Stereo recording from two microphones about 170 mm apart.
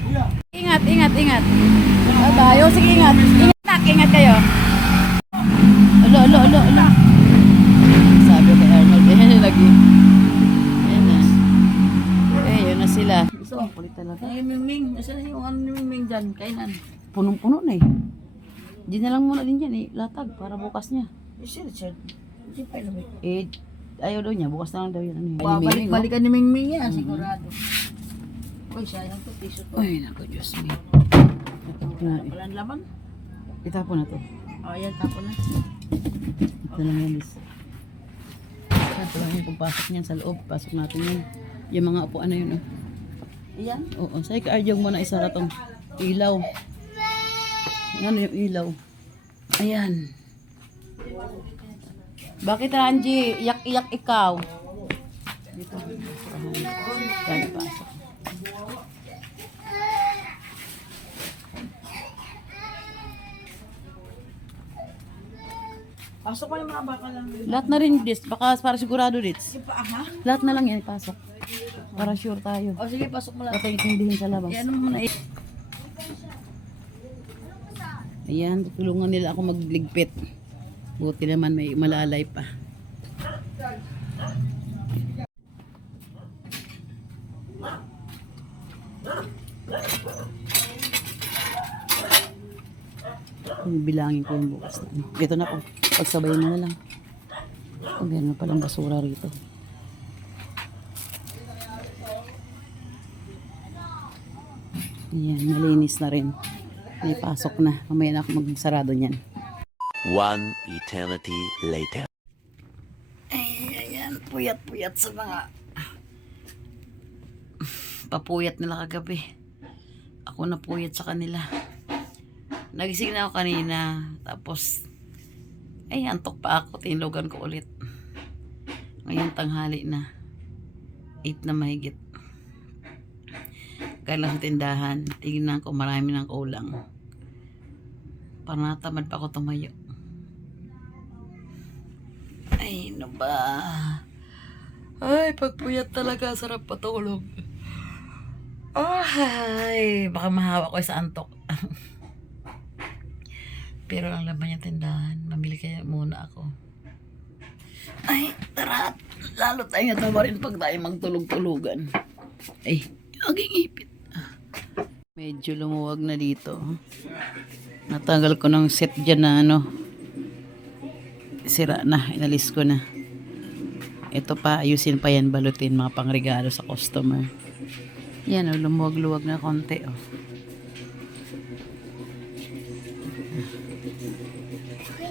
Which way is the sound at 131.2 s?
10° left (ahead or behind).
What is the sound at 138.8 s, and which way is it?
Speech, 10° left (ahead or behind).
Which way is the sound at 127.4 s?
10° left (ahead or behind).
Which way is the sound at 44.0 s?
85° left.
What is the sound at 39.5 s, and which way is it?
Speech, 90° left.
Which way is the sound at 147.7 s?
Centre (ahead or behind).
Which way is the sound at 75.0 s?
15° left (ahead or behind).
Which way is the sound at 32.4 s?
5° right (ahead or behind).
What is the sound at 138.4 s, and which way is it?
A man's voice, 10° left (ahead or behind).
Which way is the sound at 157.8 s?
10° left (ahead or behind).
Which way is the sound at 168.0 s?
5° left (ahead or behind).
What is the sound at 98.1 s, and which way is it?
A woman's voice, 25° right (ahead or behind).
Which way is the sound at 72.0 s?
15° left (ahead or behind).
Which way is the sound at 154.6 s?
10° left (ahead or behind).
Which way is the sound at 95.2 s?
35° right (ahead or behind).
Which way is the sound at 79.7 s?
70° right (ahead or behind).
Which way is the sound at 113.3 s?
10° left (ahead or behind).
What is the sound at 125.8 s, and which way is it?
Speech, 10° left (ahead or behind).